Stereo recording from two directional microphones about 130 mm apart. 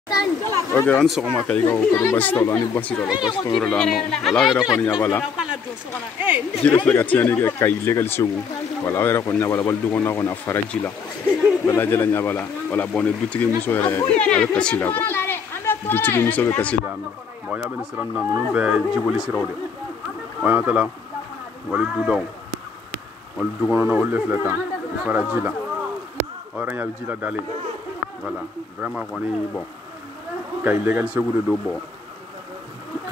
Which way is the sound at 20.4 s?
10° right (ahead or behind).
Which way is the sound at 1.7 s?
25° left (ahead or behind).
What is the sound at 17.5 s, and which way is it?
Speech, 15° right (ahead or behind).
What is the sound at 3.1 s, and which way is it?
Speech, 35° left (ahead or behind).